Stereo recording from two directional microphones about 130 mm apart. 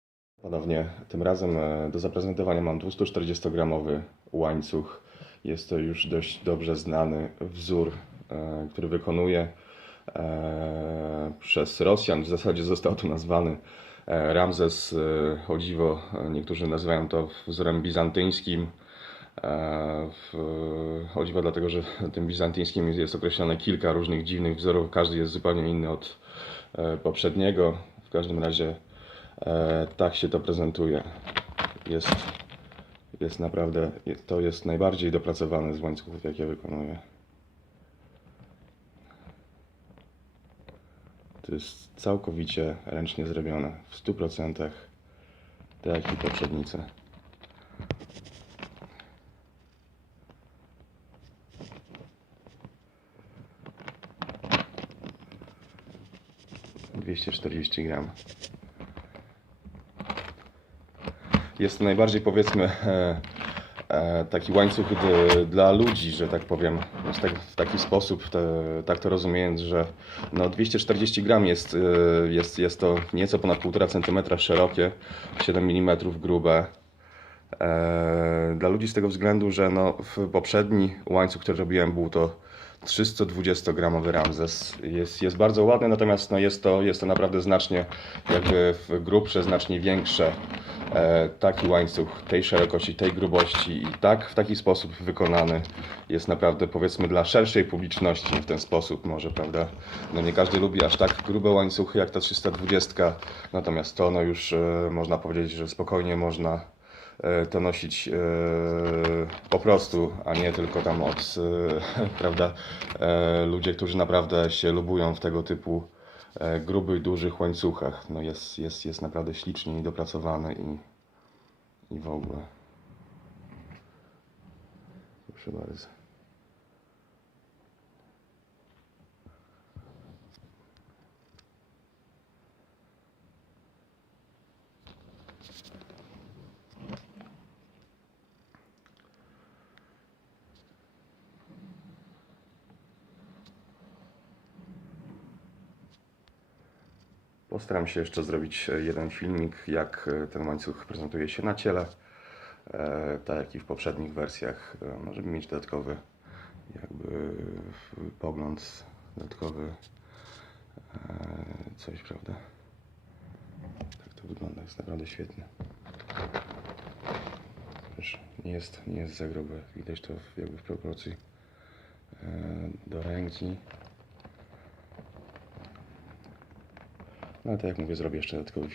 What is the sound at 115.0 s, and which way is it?
Speech, 10° right (ahead or behind).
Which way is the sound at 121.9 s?
5° right (ahead or behind).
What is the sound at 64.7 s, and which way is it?
Speech, centre (ahead or behind).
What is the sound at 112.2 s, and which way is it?
Speech, 25° right (ahead or behind).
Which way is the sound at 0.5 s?
20° right (ahead or behind).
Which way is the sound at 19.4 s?
5° right (ahead or behind).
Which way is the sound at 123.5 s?
90° right.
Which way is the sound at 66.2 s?
15° right (ahead or behind).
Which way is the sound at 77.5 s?
15° right (ahead or behind).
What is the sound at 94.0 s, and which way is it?
Speech, centre (ahead or behind).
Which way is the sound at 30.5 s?
10° right (ahead or behind).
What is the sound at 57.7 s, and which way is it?
Speech, 5° right (ahead or behind).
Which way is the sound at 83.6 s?
25° right (ahead or behind).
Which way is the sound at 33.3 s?
10° right (ahead or behind).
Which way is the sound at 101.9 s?
25° right (ahead or behind).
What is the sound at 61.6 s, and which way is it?
Speech, 5° right (ahead or behind).